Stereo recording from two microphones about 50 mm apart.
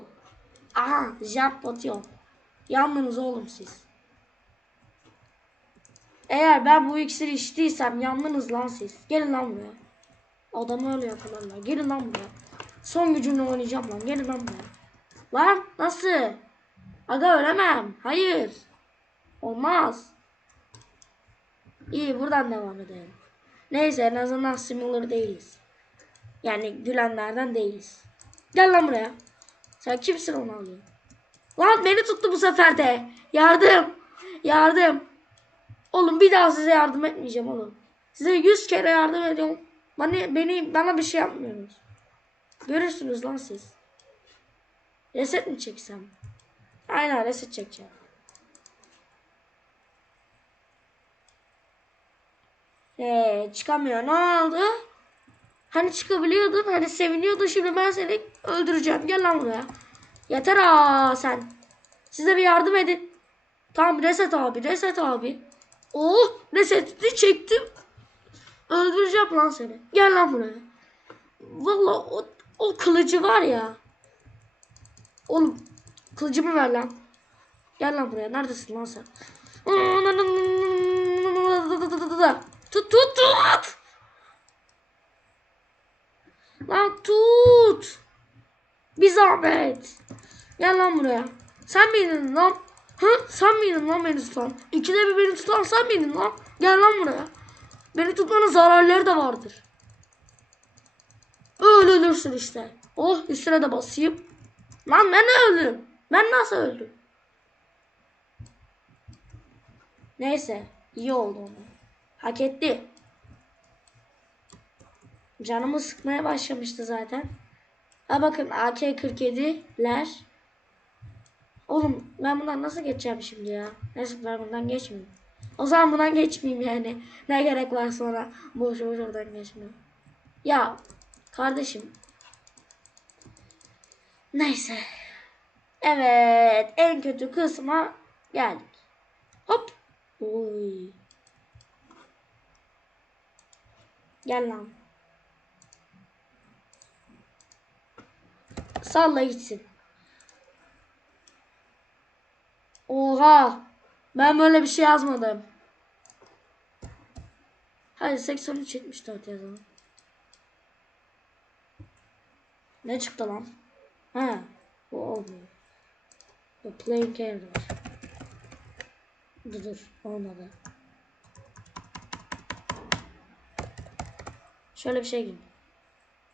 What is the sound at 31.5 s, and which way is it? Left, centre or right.
A woman's voice, centre.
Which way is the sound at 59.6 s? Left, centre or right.
Centre.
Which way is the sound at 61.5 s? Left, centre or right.
Left.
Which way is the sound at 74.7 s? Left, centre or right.
Left.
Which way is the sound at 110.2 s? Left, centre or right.
Centre.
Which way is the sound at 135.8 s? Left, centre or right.
Centre.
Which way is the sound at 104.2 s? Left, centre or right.
Centre.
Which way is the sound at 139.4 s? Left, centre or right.
Centre.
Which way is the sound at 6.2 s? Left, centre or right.
Centre.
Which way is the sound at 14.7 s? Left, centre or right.
Left.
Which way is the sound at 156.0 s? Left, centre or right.
Left.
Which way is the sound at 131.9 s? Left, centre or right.
Left.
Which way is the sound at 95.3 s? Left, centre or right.
Centre.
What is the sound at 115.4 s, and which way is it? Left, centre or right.
A woman's voice, centre.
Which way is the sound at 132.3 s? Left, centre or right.
Left.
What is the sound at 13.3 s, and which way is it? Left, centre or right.
Speech, centre.